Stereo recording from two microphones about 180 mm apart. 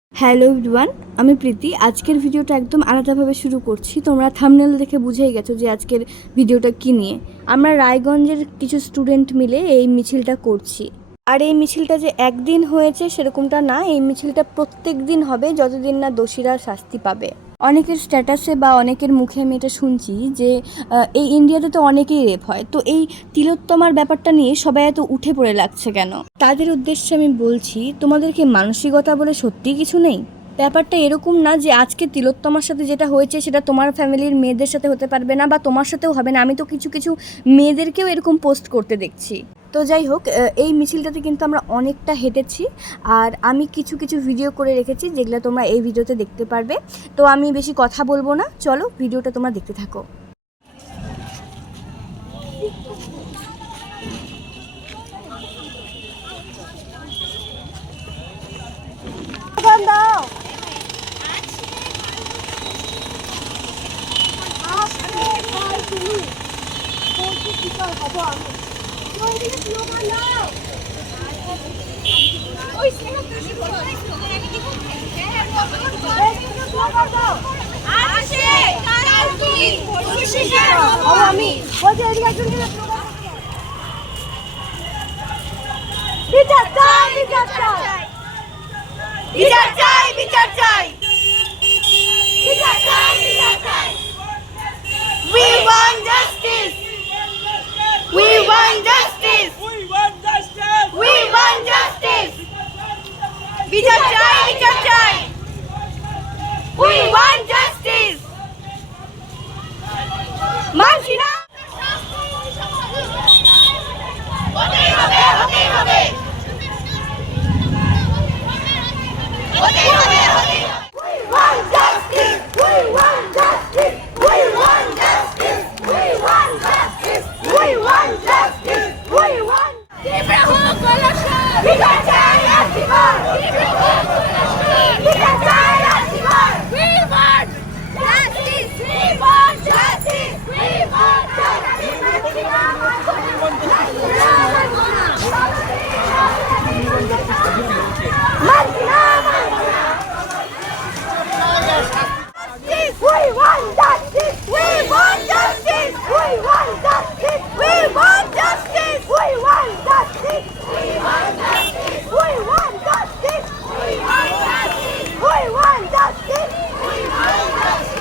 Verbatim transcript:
Hello everyone, আমি প্রীতি। আজকের ভিডিওটা একদম আলাদাভাবে শুরু করছি। তোমরা থাম্বনেল দেখে বুঝেই গেছো যে আজকের ভিডিওটা কী নিয়ে। আমরা রায়গঞ্জের কিছু স্টুডেন্ট মিলে এই মিছিলটা করছি। আর এই মিছিলটা যে একদিন হয়েছে সেরকমটা না, এই মিছিলটা প্রত্যেক দিন হবে যতদিন না দোষীরা শাস্তি পাবে। অনেকের স্ট্যাটাসে বা অনেকের মুখে আমি এটা শুনছি যে এই ইন্ডিয়াতে তো অনেকেই রেপ হয়, তো এই তিলোত্তমার ব্যাপারটা নিয়ে সবাই এত উঠে পড়ে লাগছে কেন? তাদের উদ্দেশ্যে আমি বলছি, তোমাদের কি মানসিকতা বলে সত্যিই কিছু নেই? ব্যাপারটা এরকম না যে আজকে তিলোত্তমার সাথে যেটা হয়েছে সেটা তোমার ফ্যামিলির মেয়েদের সাথে হতে পারবে না বা তোমার সাথেও হবে না। আমি তো কিছু কিছু মেয়েদেরকেও এরকম পোস্ট করতে দেখছি। তো যাই হোক, এই মিছিলটাতে কিন্তু আমরা অনেকটা হেঁটেছি আর আমি কিছু কিছু ভিডিও করে রেখেছি যেগুলো তোমরা এই ভিডিওতে দেখতে পারবে। তো আমি বেশি কথা বলবো না, চলো ভিডিওটা তোমরা দেখতে থাকো। বিচার চাই, বিচার চাই, বিচার চাই, বিচার চাই, বিচার চাই, বিচার চাই। We want justice. We want justice. We want justice. We want justice. বিচার চাই, বিচার চাই। We want justice. মানছি না। হতেই হবে, হতেই হবে। হতেই হবে, হতেই হবে। We want justice. We want justice. We want justice. We want justice. We want justice. We want. তীব্র হোক গলাস্বর। বিচার চাই আজীবন। তীব্র হোক গলাস্বর। বিচার চাই আজীবন। We want justice. We want justice. We want justice. মানছি না, মানছি না। We want justice. We want justice. We want justice. We want justice. We want justice. We want justice. We want justice. We want justice. We want justice. We want justice.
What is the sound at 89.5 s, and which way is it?
Child singing, centre (ahead or behind).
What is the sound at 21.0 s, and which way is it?
A woman's voice, 25° right (ahead or behind).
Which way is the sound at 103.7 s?
Centre (ahead or behind).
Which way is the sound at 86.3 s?
5° left (ahead or behind).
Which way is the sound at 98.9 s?
10° left (ahead or behind).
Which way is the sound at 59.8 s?
10° right (ahead or behind).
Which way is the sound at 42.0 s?
25° right (ahead or behind).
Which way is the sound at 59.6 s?
30° right (ahead or behind).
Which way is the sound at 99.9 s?
25° left (ahead or behind).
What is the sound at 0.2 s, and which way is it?
A woman's voice, 40° right (ahead or behind).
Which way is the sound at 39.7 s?
20° right (ahead or behind).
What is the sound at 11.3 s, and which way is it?
A woman's voice, 35° right (ahead or behind).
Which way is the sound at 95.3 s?
Centre (ahead or behind).